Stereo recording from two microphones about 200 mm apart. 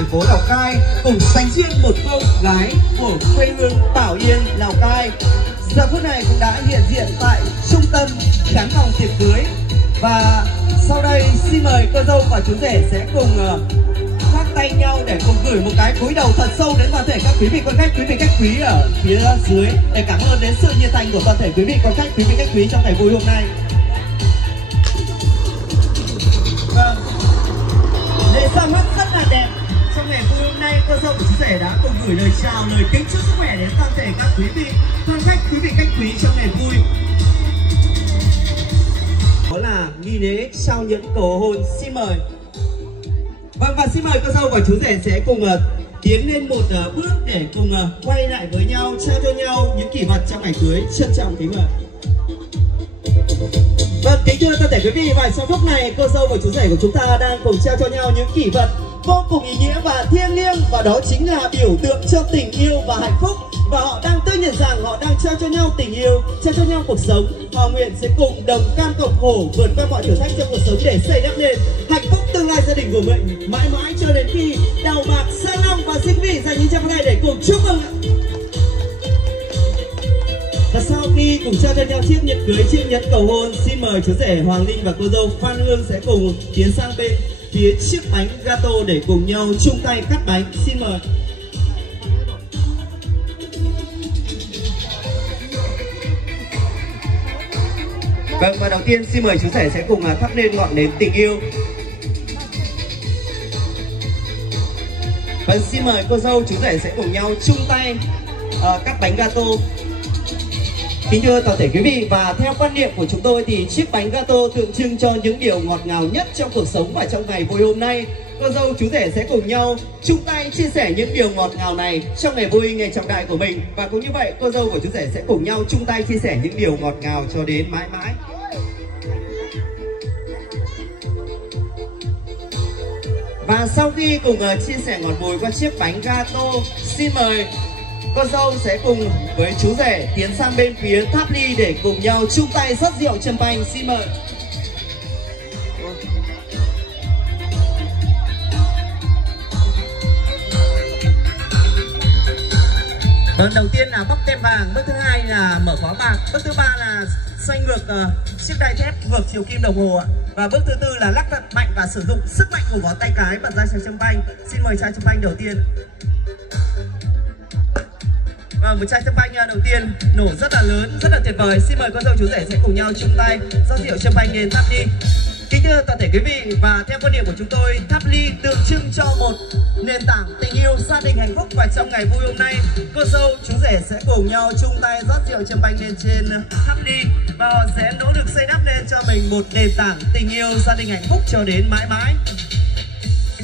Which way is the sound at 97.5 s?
45° right (ahead or behind).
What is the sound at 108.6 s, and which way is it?
A man's voice, 45° right (ahead or behind).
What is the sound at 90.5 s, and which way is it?
Speech, 40° right (ahead or behind).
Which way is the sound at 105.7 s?
45° right (ahead or behind).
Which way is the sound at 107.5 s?
45° right (ahead or behind).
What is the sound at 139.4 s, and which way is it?
A woman's voice, 45° right (ahead or behind).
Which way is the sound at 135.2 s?
40° right (ahead or behind).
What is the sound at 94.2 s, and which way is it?
Music, 40° right (ahead or behind).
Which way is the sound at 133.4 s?
45° right (ahead or behind).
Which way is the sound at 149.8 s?
35° left (ahead or behind).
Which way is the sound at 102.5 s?
45° right (ahead or behind).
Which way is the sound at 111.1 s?
45° right (ahead or behind).